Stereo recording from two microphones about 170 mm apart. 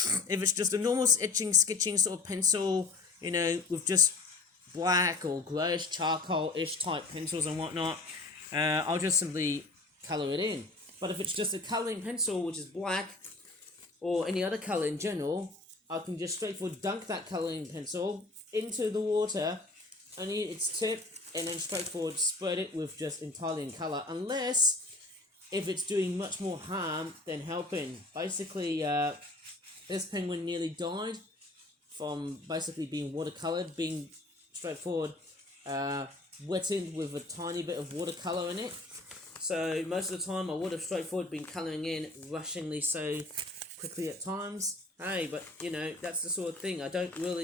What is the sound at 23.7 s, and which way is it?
Speech, 25° right (ahead or behind).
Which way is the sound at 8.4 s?
20° right (ahead or behind).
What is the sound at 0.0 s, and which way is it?
Speech, 20° right (ahead or behind).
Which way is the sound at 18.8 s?
25° right (ahead or behind).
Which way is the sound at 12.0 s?
Centre (ahead or behind).